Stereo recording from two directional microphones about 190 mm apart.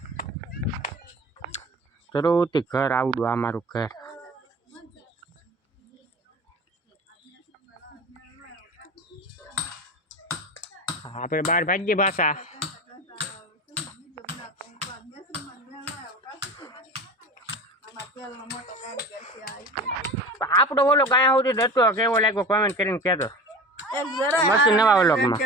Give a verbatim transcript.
તરત ઘર આવડું આ મારું ઘર. આપણે બહાર ભાગીએ પાછા. આપણો ઓલો કાંઈ સુધી ડરતો કેવો લાગ્યો કોમેન્ટ કરીને કહેતો મસ્ત નવા વ્લોગમાં.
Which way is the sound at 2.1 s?
20° left (ahead or behind).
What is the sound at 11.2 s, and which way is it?
Speech, 45° left (ahead or behind).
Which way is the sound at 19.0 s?
50° left (ahead or behind).